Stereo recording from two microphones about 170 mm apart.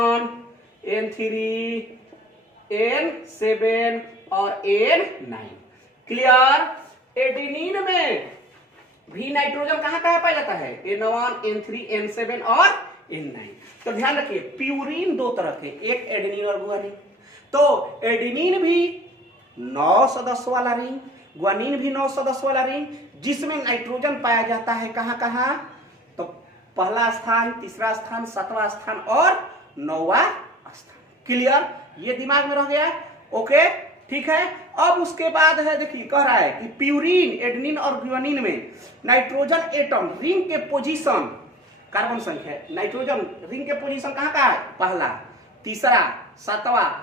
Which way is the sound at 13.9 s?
15° left (ahead or behind).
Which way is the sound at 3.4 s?
15° left (ahead or behind).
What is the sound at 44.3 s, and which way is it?
Speech, 20° right (ahead or behind).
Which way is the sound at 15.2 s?
15° right (ahead or behind).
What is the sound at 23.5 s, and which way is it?
Speech, 20° right (ahead or behind).